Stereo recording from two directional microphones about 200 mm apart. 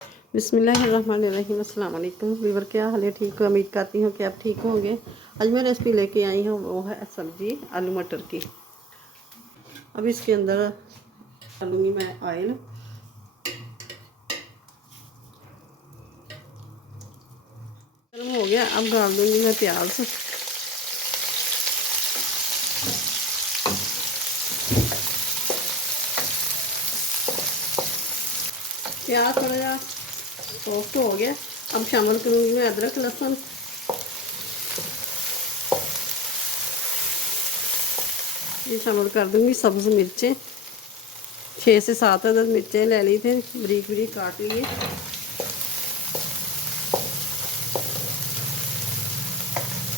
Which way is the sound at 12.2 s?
65° right (ahead or behind).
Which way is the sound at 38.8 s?
55° left (ahead or behind).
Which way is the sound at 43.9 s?
60° left (ahead or behind).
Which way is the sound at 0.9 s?
25° left (ahead or behind).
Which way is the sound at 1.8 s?
5° right (ahead or behind).